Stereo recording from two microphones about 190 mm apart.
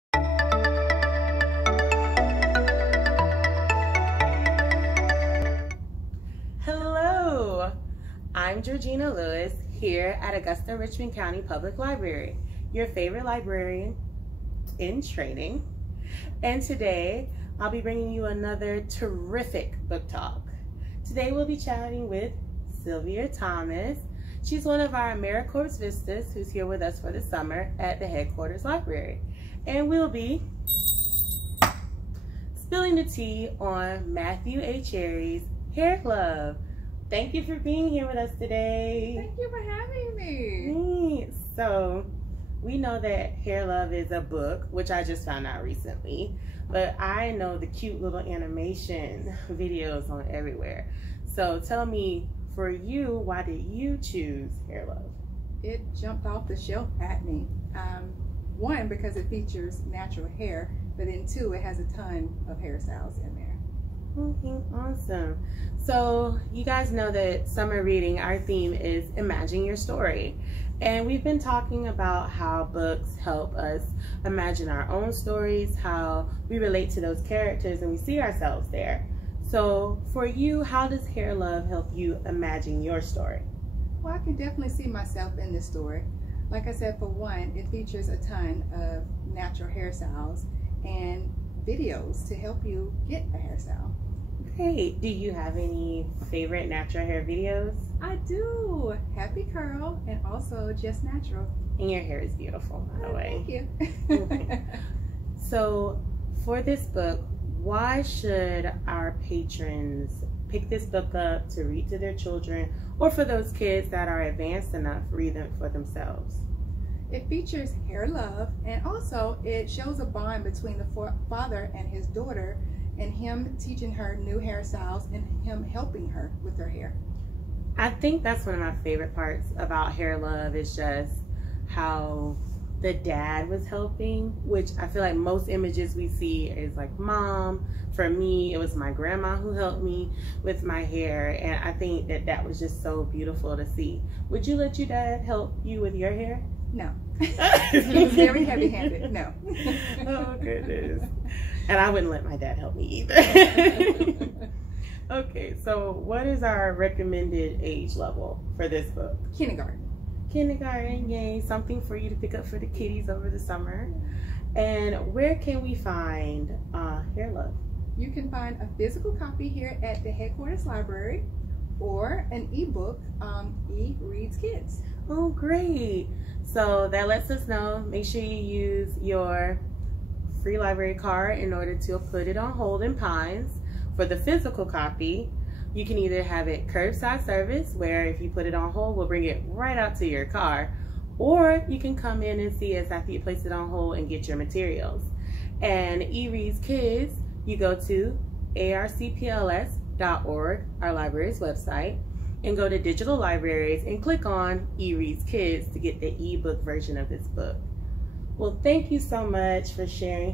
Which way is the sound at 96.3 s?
10° right (ahead or behind).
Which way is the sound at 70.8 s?
10° right (ahead or behind).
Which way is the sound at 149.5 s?
10° right (ahead or behind).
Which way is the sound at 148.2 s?
15° left (ahead or behind).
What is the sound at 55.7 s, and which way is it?
Speech, 10° left (ahead or behind).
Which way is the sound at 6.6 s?
10° right (ahead or behind).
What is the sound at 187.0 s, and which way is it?
A woman's voice, 10° right (ahead or behind).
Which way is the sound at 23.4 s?
10° right (ahead or behind).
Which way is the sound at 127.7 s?
10° right (ahead or behind).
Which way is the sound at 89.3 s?
10° left (ahead or behind).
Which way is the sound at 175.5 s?
10° right (ahead or behind).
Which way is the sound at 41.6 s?
10° right (ahead or behind).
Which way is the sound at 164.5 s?
10° right (ahead or behind).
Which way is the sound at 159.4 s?
15° left (ahead or behind).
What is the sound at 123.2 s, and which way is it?
A woman's voice, 10° left (ahead or behind).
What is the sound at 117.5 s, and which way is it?
A woman's voice, 10° left (ahead or behind).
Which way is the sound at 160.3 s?
10° right (ahead or behind).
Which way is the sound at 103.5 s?
10° left (ahead or behind).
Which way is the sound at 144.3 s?
10° right (ahead or behind).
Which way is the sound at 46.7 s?
10° right (ahead or behind).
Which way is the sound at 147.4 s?
10° right (ahead or behind).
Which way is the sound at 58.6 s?
10° left (ahead or behind).